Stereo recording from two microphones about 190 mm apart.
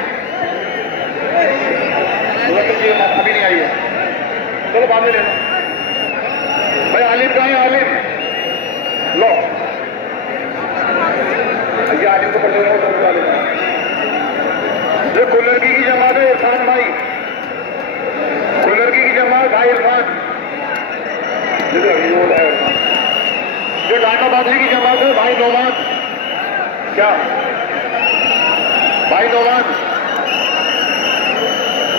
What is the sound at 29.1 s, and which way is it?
A man's voice, 50° right (ahead or behind).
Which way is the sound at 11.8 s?
55° right (ahead or behind).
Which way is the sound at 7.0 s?
60° right (ahead or behind).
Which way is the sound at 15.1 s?
70° right (ahead or behind).